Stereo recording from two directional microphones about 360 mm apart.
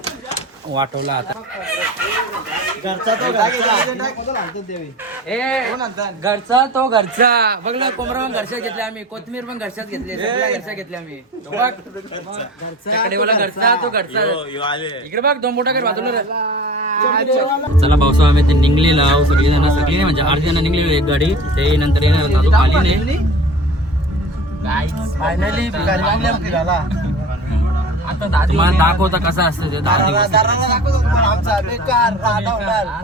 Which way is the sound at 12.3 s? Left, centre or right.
Left.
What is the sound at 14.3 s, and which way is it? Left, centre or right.
Speech, centre.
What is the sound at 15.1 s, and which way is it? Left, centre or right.
Speech, right.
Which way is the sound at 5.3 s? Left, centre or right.
Centre.